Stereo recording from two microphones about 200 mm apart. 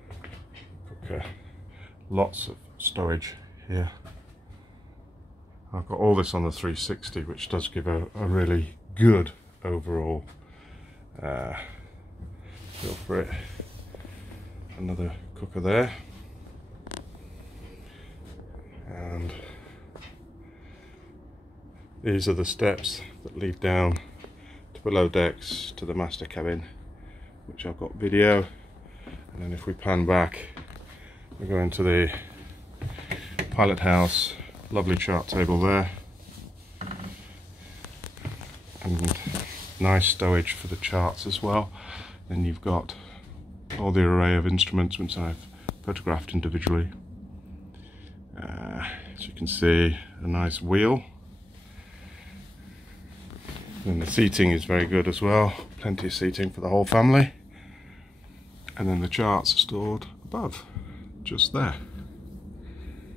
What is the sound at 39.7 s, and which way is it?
Speech, 5° right (ahead or behind).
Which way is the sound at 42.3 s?
Centre (ahead or behind).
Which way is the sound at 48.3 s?
5° right (ahead or behind).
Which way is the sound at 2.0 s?
10° right (ahead or behind).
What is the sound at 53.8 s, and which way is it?
Speech, 5° right (ahead or behind).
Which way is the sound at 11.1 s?
10° right (ahead or behind).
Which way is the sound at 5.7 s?
10° right (ahead or behind).